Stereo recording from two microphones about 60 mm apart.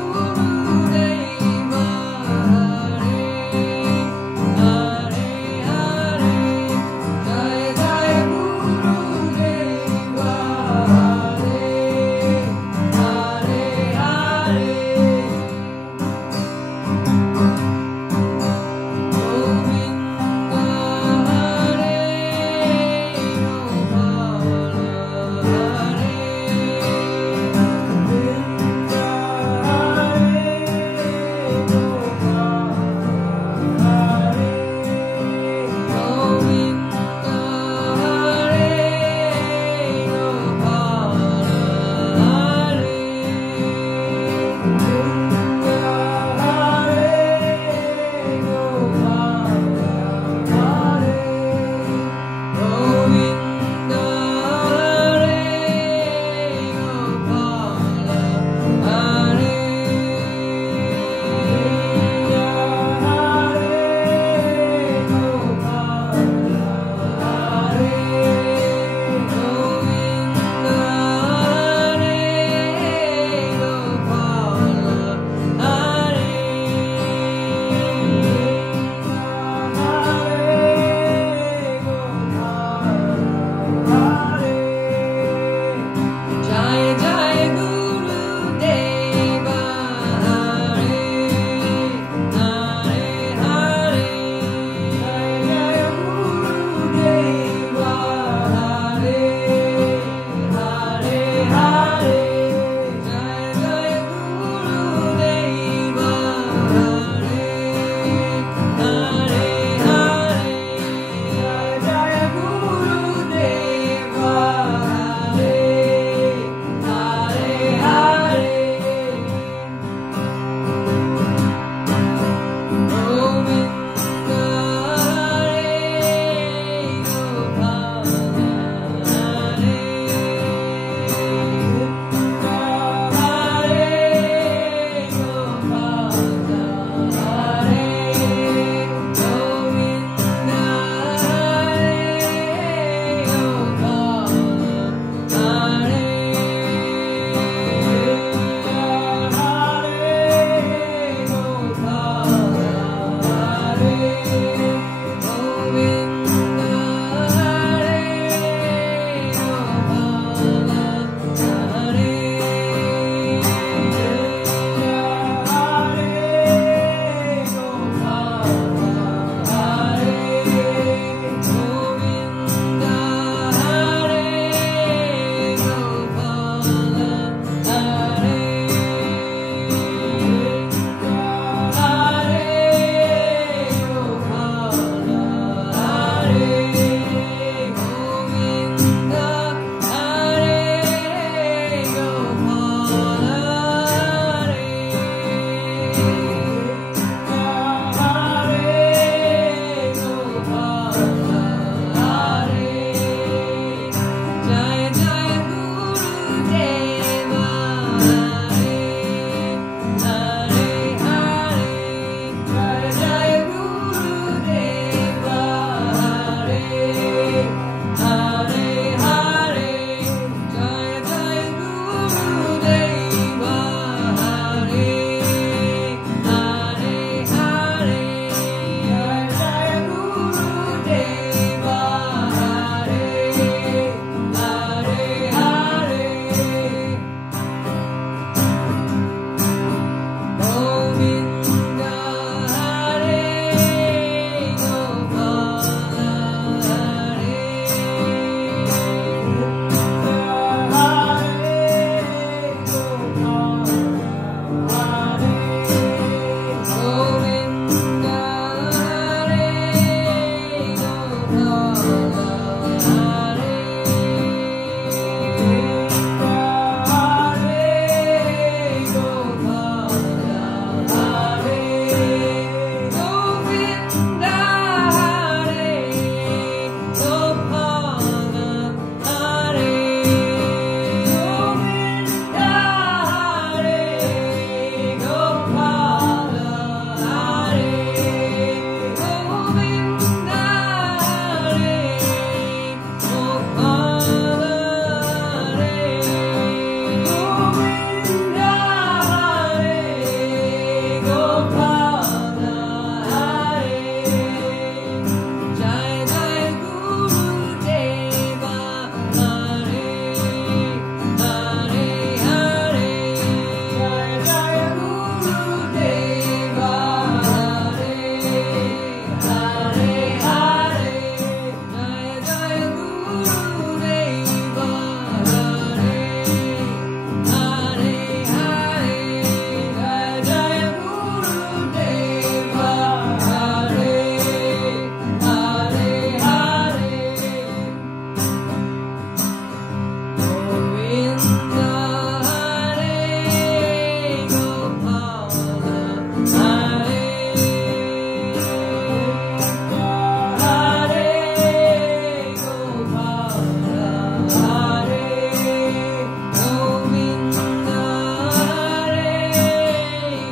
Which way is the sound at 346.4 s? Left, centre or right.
Centre.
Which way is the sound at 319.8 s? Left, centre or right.
Centre.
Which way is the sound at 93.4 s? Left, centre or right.
Centre.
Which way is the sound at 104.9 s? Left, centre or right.
Centre.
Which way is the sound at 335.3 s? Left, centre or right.
Centre.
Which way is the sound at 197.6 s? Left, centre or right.
Left.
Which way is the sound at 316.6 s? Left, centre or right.
Centre.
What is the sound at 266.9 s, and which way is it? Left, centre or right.
Music, left.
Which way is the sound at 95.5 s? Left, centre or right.
Left.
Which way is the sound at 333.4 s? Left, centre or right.
Centre.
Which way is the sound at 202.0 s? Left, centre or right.
Centre.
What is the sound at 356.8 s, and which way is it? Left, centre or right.
Music, centre.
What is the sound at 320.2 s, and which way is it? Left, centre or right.
Music, left.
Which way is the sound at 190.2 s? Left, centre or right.
Centre.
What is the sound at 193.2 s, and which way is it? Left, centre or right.
Music, centre.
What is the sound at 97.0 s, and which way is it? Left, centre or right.
Music, left.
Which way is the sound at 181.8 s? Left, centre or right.
Left.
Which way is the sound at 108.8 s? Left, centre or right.
Centre.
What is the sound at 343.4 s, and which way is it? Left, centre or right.
Music, left.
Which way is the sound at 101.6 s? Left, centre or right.
Centre.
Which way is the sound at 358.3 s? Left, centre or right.
Left.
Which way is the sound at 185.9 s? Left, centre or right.
Centre.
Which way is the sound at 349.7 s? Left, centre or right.
Left.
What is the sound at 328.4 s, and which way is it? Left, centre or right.
Music, left.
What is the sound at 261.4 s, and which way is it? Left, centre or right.
Music, centre.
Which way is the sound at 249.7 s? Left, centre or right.
Left.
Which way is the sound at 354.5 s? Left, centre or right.
Left.